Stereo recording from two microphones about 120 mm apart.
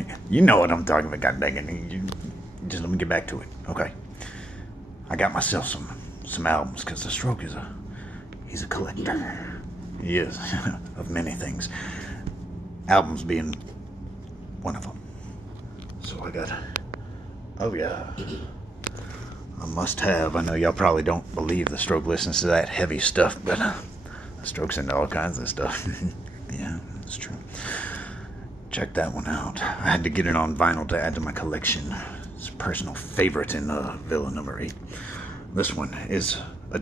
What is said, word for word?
You know what I'm talking about, God dang it. Just let me get back to it, okay? I got myself some some albums, because the Stroke is a, he's a collector. He is, of many things. Albums being one of them. So I got, oh yeah, a must-have. I know y'all probably don't believe the Stroke listens to that heavy stuff, but uh, the Stroke's into all kinds of stuff. Yeah, that's true. Check that one out. I had to get it on vinyl to add to my collection. It's a personal favorite in uh, Villa number eight. This one is a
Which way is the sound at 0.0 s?
15° left (ahead or behind).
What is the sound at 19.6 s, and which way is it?
Speech, 15° left (ahead or behind).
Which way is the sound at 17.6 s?
30° left (ahead or behind).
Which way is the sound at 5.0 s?
10° left (ahead or behind).